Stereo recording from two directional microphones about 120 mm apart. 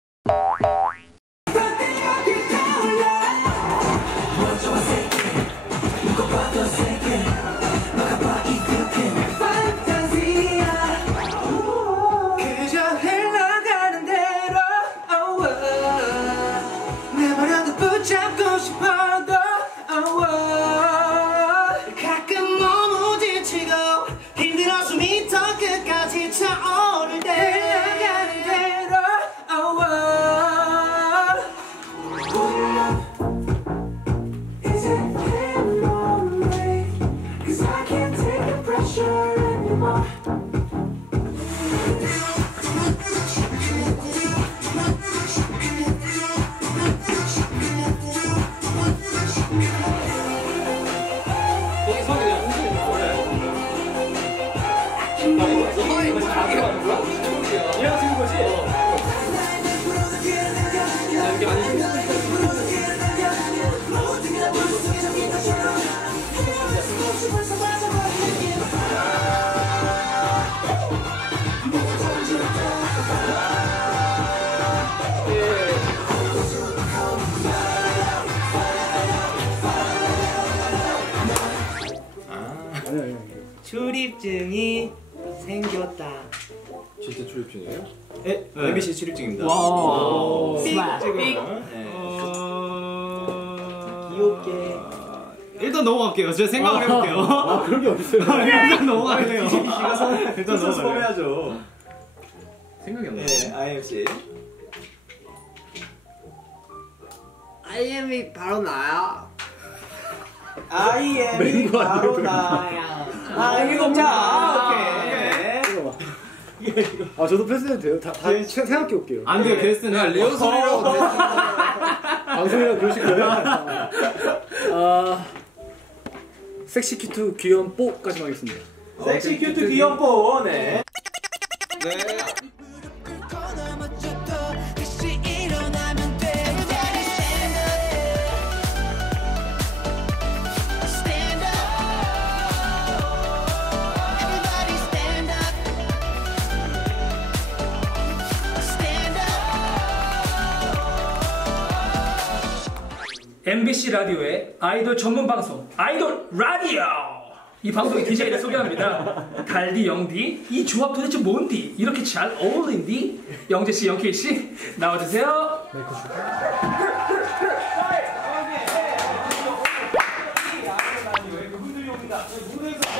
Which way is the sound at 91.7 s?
Centre (ahead or behind).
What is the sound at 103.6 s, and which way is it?
Dishes, 20° right (ahead or behind).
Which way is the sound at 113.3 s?
20° right (ahead or behind).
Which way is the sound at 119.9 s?
Centre (ahead or behind).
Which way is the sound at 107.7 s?
Centre (ahead or behind).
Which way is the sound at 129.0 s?
25° right (ahead or behind).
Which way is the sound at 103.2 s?
Centre (ahead or behind).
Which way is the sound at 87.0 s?
20° left (ahead or behind).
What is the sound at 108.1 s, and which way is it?
Speech, centre (ahead or behind).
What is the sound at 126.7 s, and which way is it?
Speech, centre (ahead or behind).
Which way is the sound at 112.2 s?
20° right (ahead or behind).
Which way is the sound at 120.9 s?
15° right (ahead or behind).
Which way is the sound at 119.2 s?
15° right (ahead or behind).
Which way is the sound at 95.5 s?
Centre (ahead or behind).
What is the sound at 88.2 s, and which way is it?
Speech, centre (ahead or behind).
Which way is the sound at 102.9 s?
10° right (ahead or behind).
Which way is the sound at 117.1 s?
Centre (ahead or behind).